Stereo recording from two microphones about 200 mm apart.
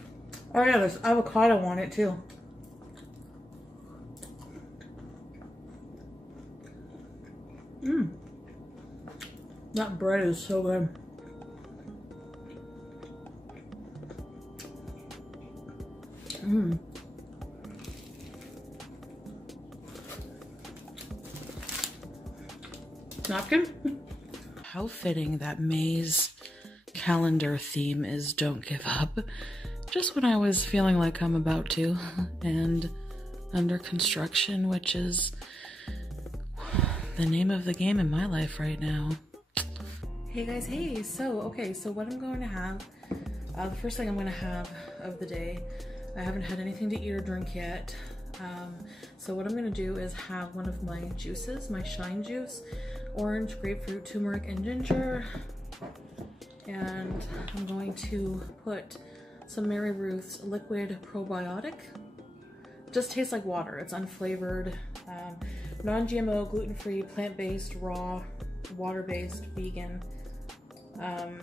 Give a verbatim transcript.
Oh yeah, there's avocado on it too. Mmm. That bread is so good. Mmm. Napkin? How fitting that May's calendar theme is Don't Give Up. Just when I was feeling like I'm about to, and under construction, which is the name of the game in my life right now. Hey guys, hey, so, okay, so what I'm going to have, uh, the first thing I'm going to have of the day, I haven't had anything to eat or drink yet, um, so what I'm going to do is have one of my juices, my Shine Juice, orange, grapefruit, turmeric, and ginger, and I'm going to put some Mary Ruth's liquid probiotic. It just tastes like water. It's unflavored, um, non-G M O, gluten-free, plant-based, raw, water-based, vegan. Um,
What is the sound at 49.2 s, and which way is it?
A woman's voice, centre (ahead or behind).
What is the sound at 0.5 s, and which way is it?
Speech, centre (ahead or behind).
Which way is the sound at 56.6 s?
Centre (ahead or behind).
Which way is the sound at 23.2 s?
Centre (ahead or behind).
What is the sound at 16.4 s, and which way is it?
Speech, centre (ahead or behind).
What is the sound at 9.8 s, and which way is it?
Speech, centre (ahead or behind).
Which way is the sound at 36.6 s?
5° left (ahead or behind).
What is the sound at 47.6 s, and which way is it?
Music, centre (ahead or behind).